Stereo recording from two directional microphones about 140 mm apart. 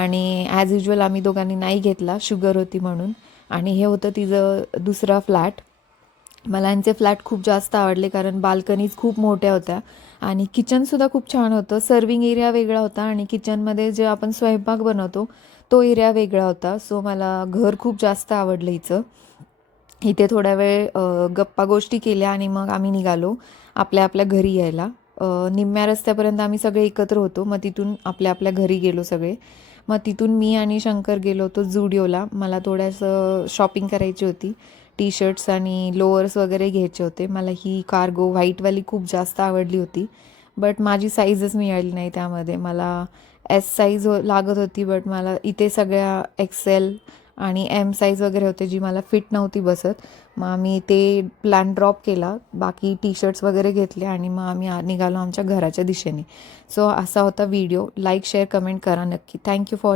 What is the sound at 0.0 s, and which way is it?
A woman's voice, 40° left (ahead or behind).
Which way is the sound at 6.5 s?
30° left (ahead or behind).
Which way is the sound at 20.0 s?
35° left (ahead or behind).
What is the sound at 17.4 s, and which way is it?
Speech, 10° left (ahead or behind).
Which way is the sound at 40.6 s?
35° left (ahead or behind).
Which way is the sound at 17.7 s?
30° left (ahead or behind).